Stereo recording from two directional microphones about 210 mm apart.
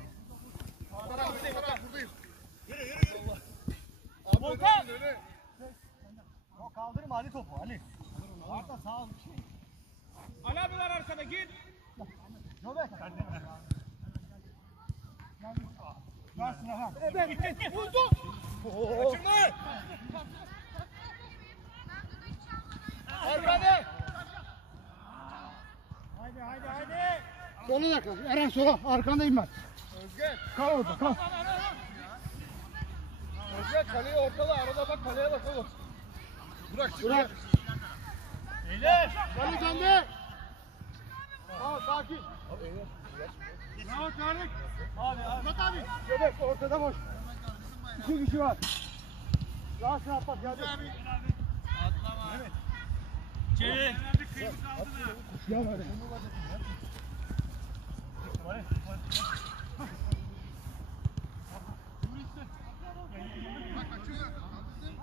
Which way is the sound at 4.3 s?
30° left (ahead or behind).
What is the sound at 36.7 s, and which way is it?
Speech, 55° left (ahead or behind).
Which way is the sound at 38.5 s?
30° left (ahead or behind).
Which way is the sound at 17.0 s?
15° right (ahead or behind).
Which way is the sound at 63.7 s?
40° right (ahead or behind).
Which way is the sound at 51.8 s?
55° left (ahead or behind).